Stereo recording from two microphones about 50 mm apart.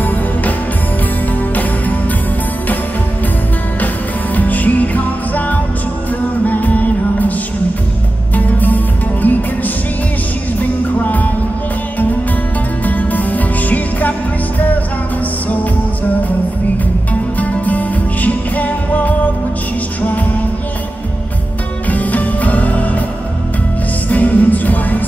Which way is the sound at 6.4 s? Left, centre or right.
Left.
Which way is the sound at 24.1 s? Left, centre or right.
Left.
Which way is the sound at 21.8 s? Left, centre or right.
Left.